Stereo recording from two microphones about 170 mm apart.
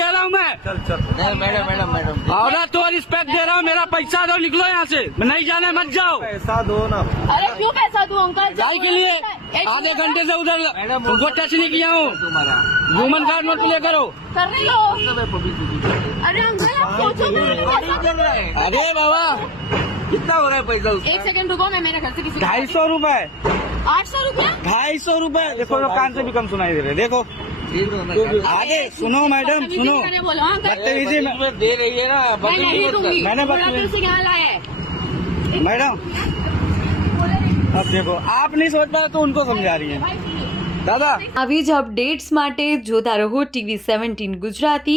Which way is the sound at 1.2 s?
30° left (ahead or behind).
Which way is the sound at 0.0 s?
25° left (ahead or behind).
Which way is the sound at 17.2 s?
40° left (ahead or behind).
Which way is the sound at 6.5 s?
5° left (ahead or behind).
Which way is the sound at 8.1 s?
35° left (ahead or behind).